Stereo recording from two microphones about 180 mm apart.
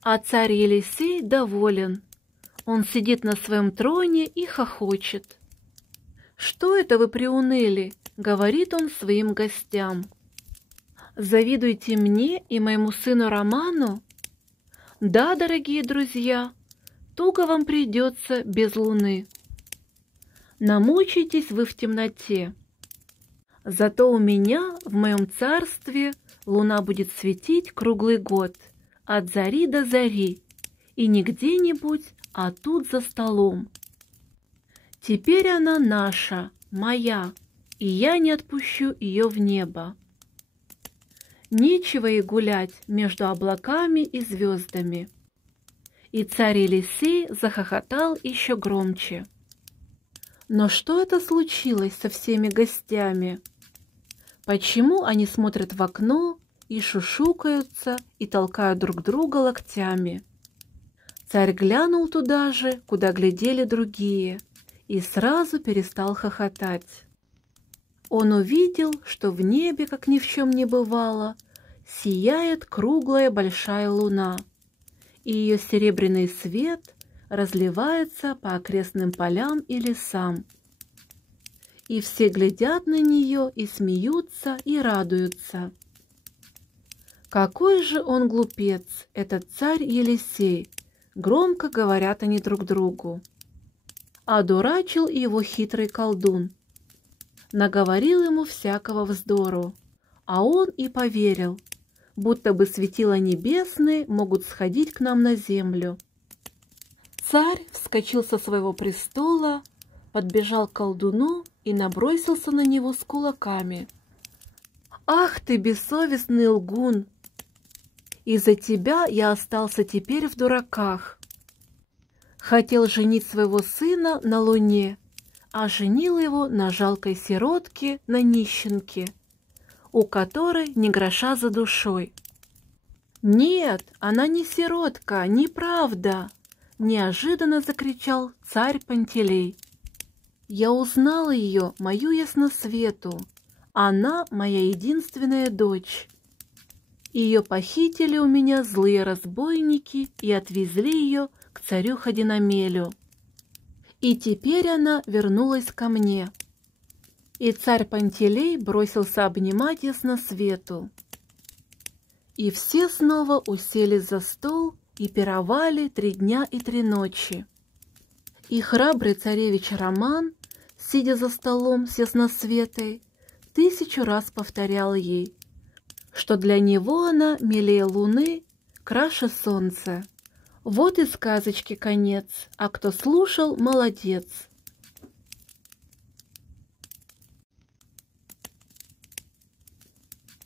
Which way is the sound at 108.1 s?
30° left (ahead or behind).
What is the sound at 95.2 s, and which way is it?
Speech, 15° left (ahead or behind).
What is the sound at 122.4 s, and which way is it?
Speech, 20° left (ahead or behind).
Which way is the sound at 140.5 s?
20° left (ahead or behind).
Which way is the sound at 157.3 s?
20° left (ahead or behind).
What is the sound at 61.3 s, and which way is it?
Speech, 20° left (ahead or behind).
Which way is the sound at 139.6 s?
Centre (ahead or behind).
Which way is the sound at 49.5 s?
Centre (ahead or behind).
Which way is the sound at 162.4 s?
20° left (ahead or behind).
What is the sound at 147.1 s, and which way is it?
Speech, 20° left (ahead or behind).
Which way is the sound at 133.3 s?
20° left (ahead or behind).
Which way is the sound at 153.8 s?
25° left (ahead or behind).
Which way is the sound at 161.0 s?
Centre (ahead or behind).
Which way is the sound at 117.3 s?
Centre (ahead or behind).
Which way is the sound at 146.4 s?
Centre (ahead or behind).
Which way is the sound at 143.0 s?
20° left (ahead or behind).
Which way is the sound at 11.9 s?
Centre (ahead or behind).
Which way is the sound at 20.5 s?
15° left (ahead or behind).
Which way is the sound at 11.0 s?
15° left (ahead or behind).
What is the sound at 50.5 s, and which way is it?
Speech, 25° left (ahead or behind).